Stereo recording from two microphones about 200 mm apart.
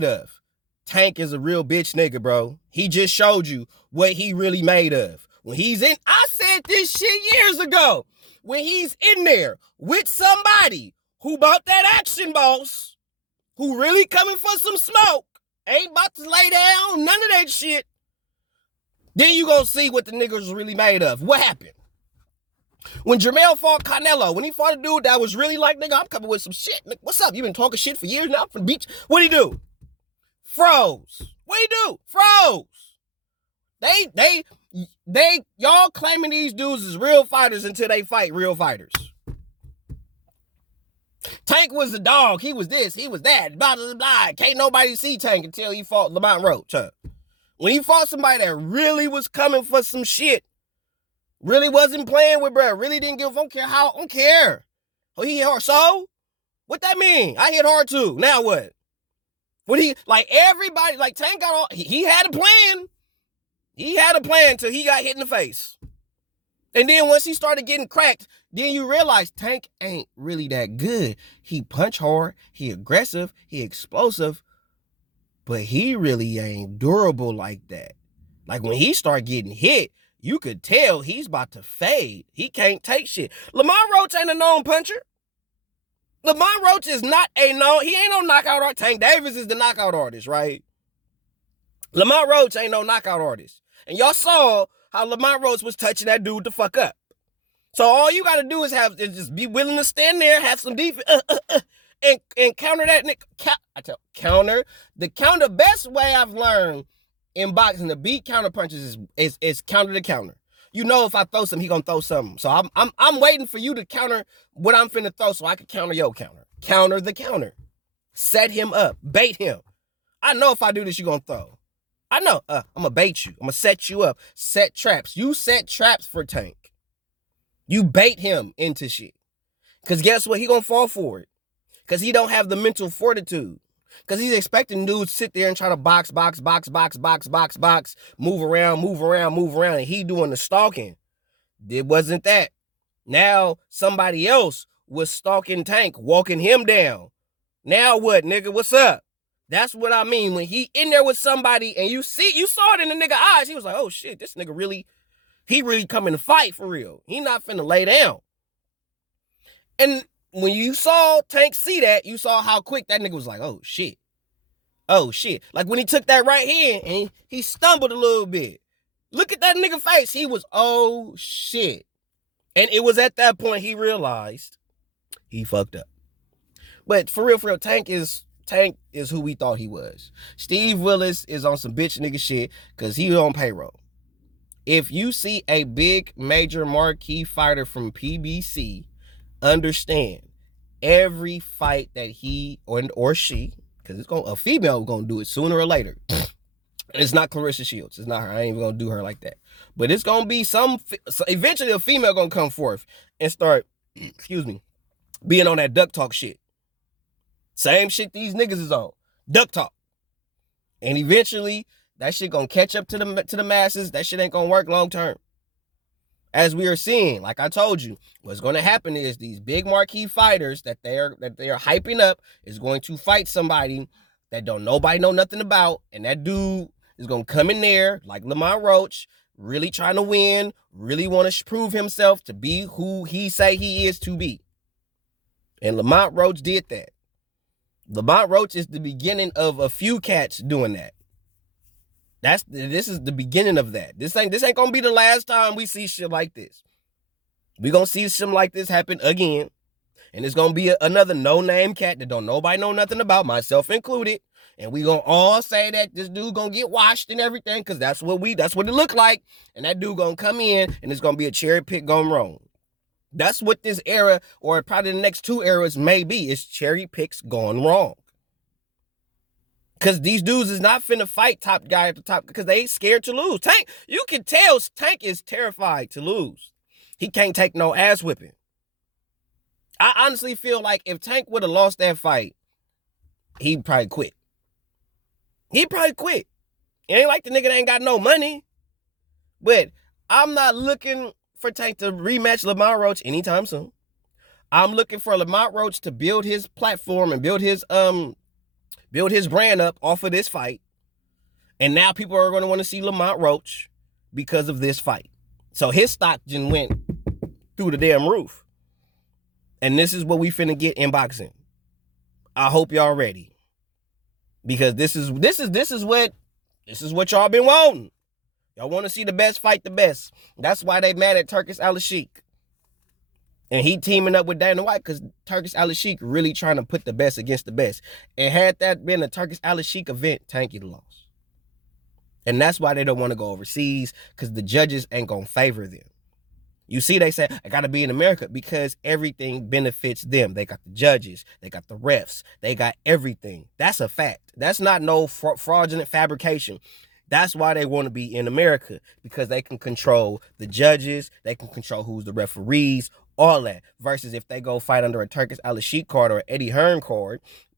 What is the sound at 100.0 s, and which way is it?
Speech, 10° left (ahead or behind).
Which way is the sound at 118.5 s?
15° left (ahead or behind).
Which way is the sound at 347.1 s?
15° left (ahead or behind).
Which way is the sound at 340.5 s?
15° left (ahead or behind).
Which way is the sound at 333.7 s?
15° left (ahead or behind).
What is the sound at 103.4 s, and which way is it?
Speech, 20° left (ahead or behind).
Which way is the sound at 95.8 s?
15° left (ahead or behind).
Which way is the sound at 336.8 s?
15° left (ahead or behind).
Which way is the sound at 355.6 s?
15° left (ahead or behind).